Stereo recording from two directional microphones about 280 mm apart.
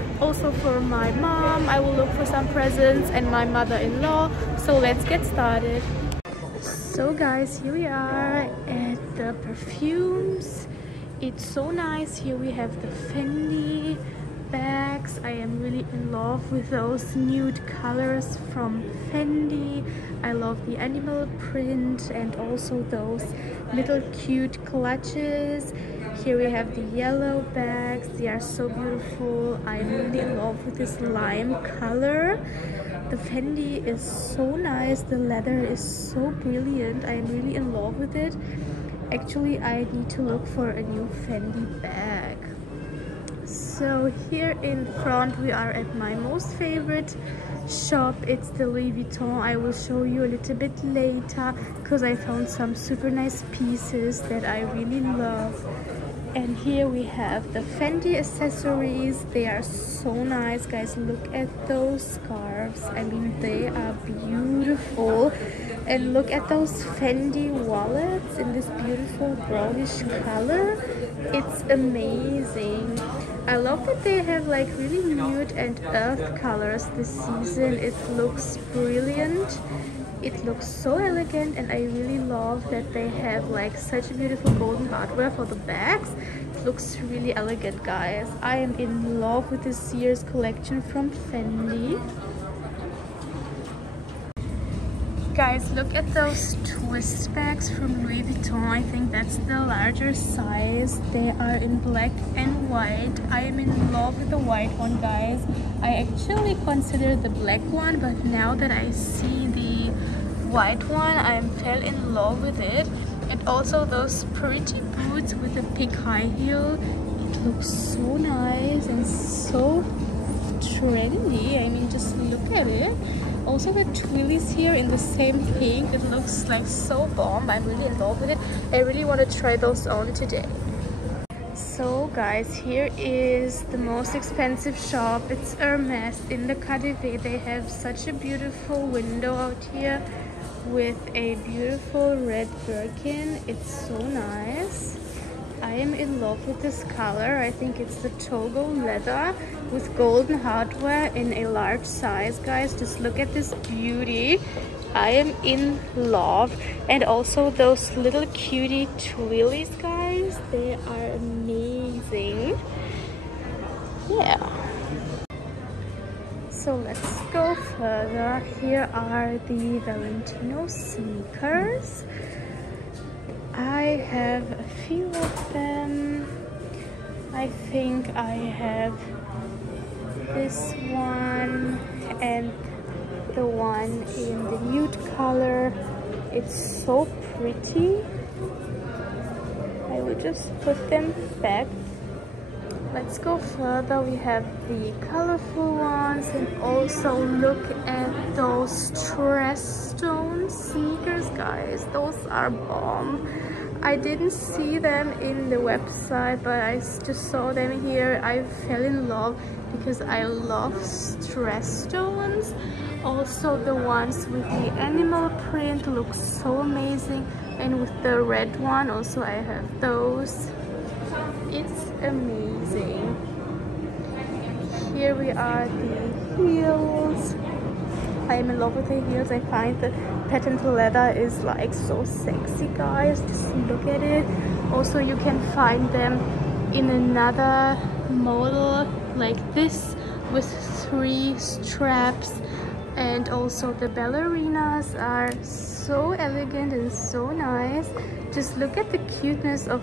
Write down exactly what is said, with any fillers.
Also for my mom, I will look for some presents, and my mother-in-law. So let's get started. So guys, here we are at the perfumes. It's so nice. Here we have the Fendi bags. I am really in love with those nude colors from Fendi. I love the animal print and also those little cute clutches. Here we have the yellow bags. They are so beautiful. I'm really in love with this lime color. The Fendi is so nice. The leather is so brilliant. I'm really in love with it. Actually, I need to look for a new Fendi bag. So here in front we are at my most favorite shop. It's the Louis Vuitton. I will show you a little bit later because I found some super nice pieces that I really love. And here we have the Fendi accessories. They are so nice, guys. Look at those scarves. I mean, they are beautiful. And look at those Fendi wallets in this beautiful brownish color. It's amazing. I love that they have like really nude and earth colors this season. It looks brilliant. It looks so elegant, and I really love that they have like such a beautiful golden hardware for the bags. It looks really elegant, guys. I am in love with this Sears collection from Fendi. Guys, look at those twist bags from Louis Vuitton. I think that's the larger size. They are in black and white. I am in love with the white one, guys. I actually considered the black one, but now that I see the white one, I fell in love with it. And also those pretty boots with a pink high heel. It looks so nice and so trendy. I mean, just look at it. Also the twillies here in the same pink. It looks like so bomb. I'm really in love with it. I really want to try those on today. So guys, here is the most expensive shop. It's Hermes in the K D V. They have such a beautiful window out here with a beautiful red Birkin. It's so nice. I am in love with this color. I think it's the Togo leather with golden hardware in a large size, guys. Just look at this beauty. I am in love. And also those little cutie twillies, guys. They are amazing. Yeah. So let's go further. Here are the Valentino sneakers. I have a few of them. I think I have this one and the one in the nude color. It's so pretty. I will just put them back. Let's go further. We have the colorful ones, and also look at those Trestone sneakers, guys. Those are bomb. I didn't see them in the website, but I just saw them here. I fell in love because I love Trestones. Also the ones with the animal print look so amazing, and with the red one also I have those. It's amazing. Here we are, the heels. I am in love with the heels. I find the patent leather is like so sexy, guys. Just look at it. Also you can find them in another model like this with three straps. And also the ballerinas are so elegant and so nice. Just look at the cuteness of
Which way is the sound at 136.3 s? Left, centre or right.
Centre.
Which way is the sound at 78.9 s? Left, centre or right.
Centre.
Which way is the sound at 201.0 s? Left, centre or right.
Centre.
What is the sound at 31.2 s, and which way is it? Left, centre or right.
A woman's voice, centre.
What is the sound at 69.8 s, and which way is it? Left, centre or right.
A woman's voice, centre.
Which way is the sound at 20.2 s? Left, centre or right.
Centre.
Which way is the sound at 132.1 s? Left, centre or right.
Centre.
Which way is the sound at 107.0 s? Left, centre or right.
Centre.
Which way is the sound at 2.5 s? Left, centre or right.
Centre.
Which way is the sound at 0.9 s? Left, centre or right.
Centre.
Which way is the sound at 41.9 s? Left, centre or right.
Centre.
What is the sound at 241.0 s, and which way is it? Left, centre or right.
Speech, centre.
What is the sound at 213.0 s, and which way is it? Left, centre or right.
A woman's voice, centre.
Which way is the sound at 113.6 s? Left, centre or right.
Centre.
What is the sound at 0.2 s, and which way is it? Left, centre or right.
Vehicle, centre.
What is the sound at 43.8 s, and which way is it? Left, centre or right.
A woman's voice, centre.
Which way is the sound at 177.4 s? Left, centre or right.
Centre.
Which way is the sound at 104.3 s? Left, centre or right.
Centre.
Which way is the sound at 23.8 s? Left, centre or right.
Centre.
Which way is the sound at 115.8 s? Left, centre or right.
Centre.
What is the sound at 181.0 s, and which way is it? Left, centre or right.
Speech, centre.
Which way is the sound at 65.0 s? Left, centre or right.
Centre.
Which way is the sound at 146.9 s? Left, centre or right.
Centre.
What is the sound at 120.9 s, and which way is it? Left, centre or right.
A woman's voice, centre.